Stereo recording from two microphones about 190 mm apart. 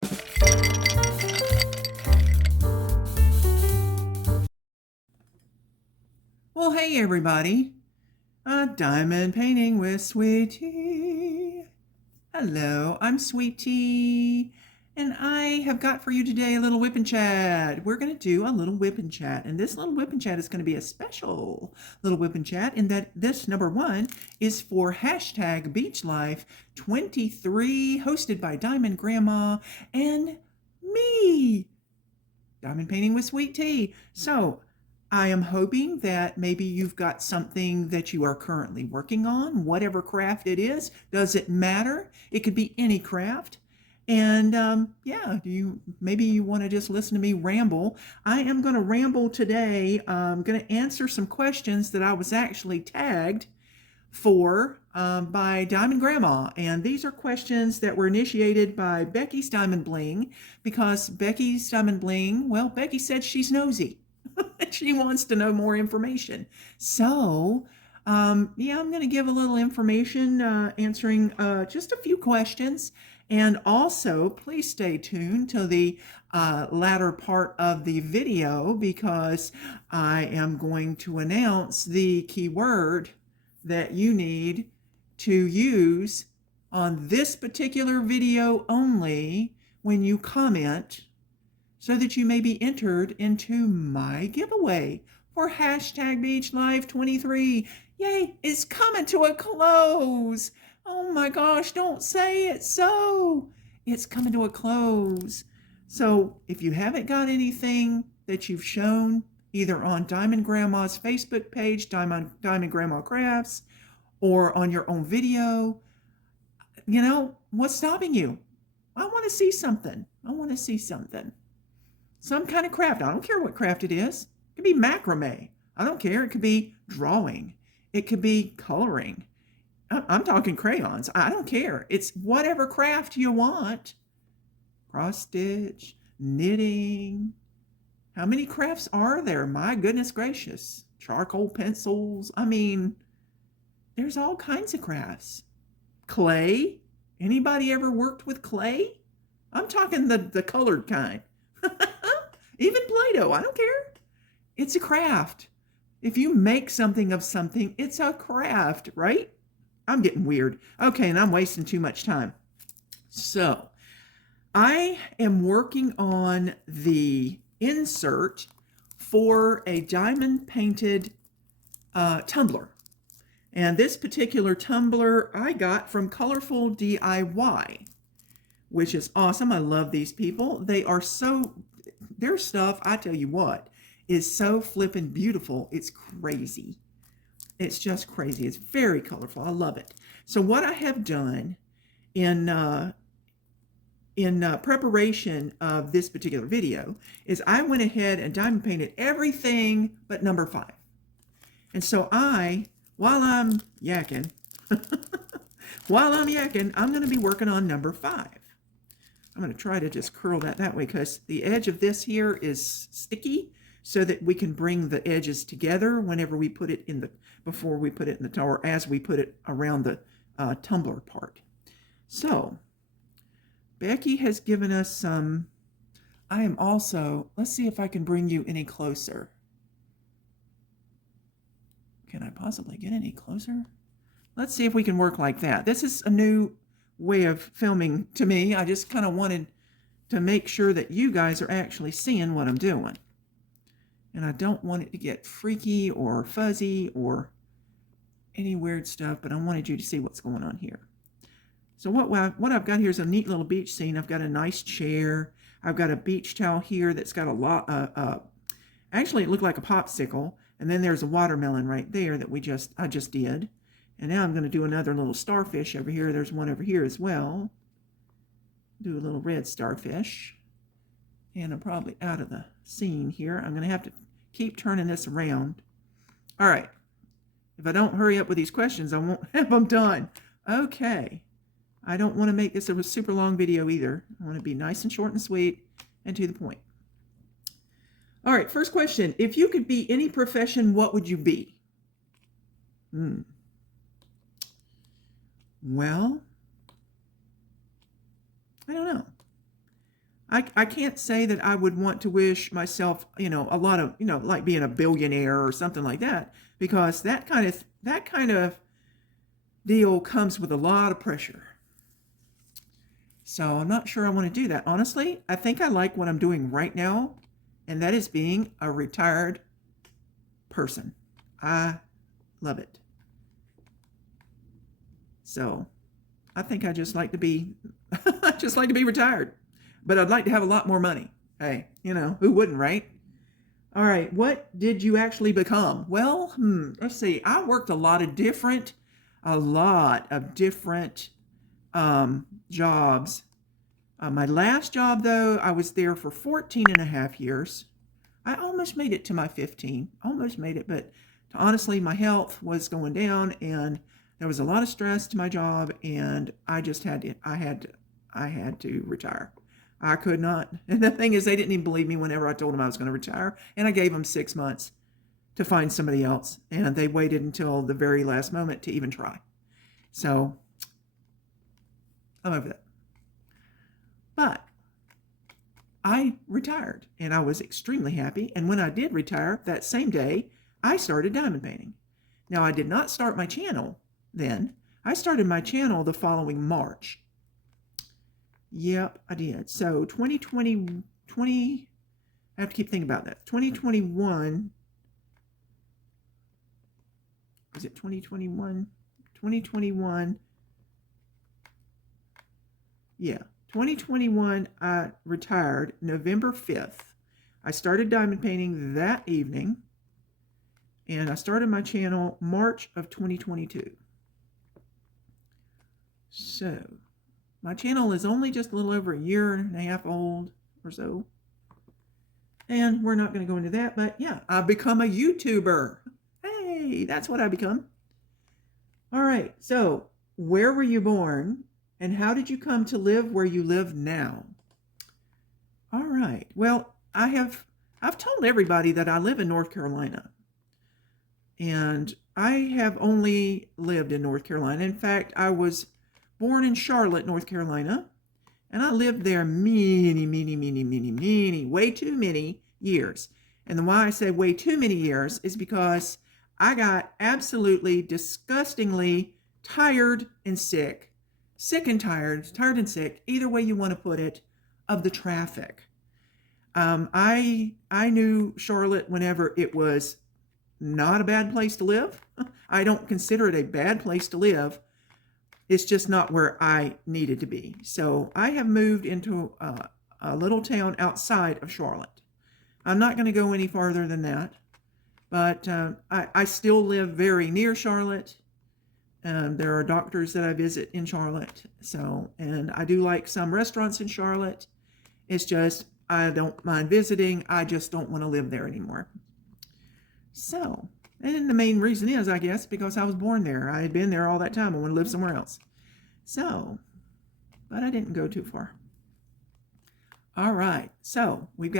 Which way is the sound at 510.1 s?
60° left (ahead or behind).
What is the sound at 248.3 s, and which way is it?
Speech, 55° left (ahead or behind).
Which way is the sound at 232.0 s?
55° left (ahead or behind).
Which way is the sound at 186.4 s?
60° left (ahead or behind).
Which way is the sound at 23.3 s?
60° left (ahead or behind).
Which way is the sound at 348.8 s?
60° left (ahead or behind).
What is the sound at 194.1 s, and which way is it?
Speech, 60° left (ahead or behind).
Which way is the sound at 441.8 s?
60° left (ahead or behind).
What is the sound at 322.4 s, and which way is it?
Speech, 60° left (ahead or behind).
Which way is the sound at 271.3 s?
55° left (ahead or behind).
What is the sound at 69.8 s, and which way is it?
Speech, 60° left (ahead or behind).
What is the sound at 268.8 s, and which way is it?
Speech, 55° left (ahead or behind).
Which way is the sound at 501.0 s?
60° left (ahead or behind).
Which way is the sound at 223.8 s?
60° left (ahead or behind).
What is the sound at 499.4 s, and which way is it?
Clicking, 60° left (ahead or behind).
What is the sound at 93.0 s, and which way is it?
Speech, 55° left (ahead or behind).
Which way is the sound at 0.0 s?
Centre (ahead or behind).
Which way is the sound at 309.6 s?
60° left (ahead or behind).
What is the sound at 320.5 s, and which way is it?
Speech, 60° left (ahead or behind).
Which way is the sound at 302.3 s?
60° left (ahead or behind).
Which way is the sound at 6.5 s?
55° left (ahead or behind).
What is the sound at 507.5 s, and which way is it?
Speech, 60° left (ahead or behind).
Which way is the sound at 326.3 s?
60° left (ahead or behind).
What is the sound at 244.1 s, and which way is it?
Speech, 60° left (ahead or behind).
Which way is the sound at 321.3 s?
60° left (ahead or behind).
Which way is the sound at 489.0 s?
60° left (ahead or behind).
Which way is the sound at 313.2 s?
60° left (ahead or behind).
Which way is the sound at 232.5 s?
55° left (ahead or behind).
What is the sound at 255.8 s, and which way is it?
Speech, 60° left (ahead or behind).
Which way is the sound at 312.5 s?
60° left (ahead or behind).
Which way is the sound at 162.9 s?
55° left (ahead or behind).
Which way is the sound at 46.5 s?
60° left (ahead or behind).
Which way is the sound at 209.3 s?
60° left (ahead or behind).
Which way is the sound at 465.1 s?
60° left (ahead or behind).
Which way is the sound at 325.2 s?
60° left (ahead or behind).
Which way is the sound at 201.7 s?
60° left (ahead or behind).